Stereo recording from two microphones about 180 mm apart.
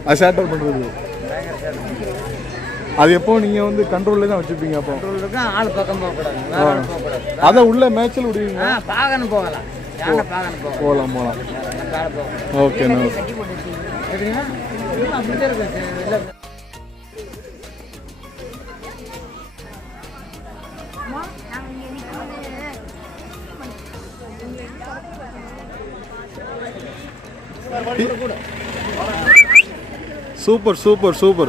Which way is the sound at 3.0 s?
5° right (ahead or behind).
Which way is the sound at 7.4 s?
5° right (ahead or behind).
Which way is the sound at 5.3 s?
15° left (ahead or behind).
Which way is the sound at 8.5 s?
15° left (ahead or behind).